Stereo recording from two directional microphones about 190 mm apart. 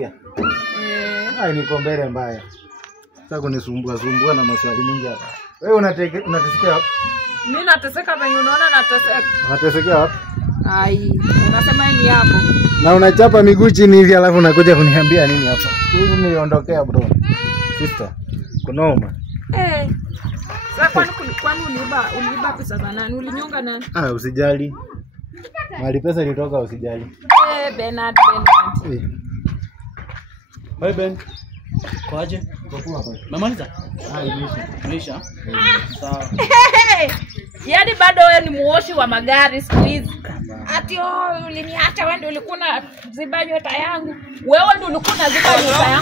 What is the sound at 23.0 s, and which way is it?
A woman's voice, 20° right (ahead or behind).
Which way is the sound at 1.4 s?
5° right (ahead or behind).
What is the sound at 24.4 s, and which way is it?
Speech, 5° left (ahead or behind).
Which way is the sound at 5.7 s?
5° right (ahead or behind).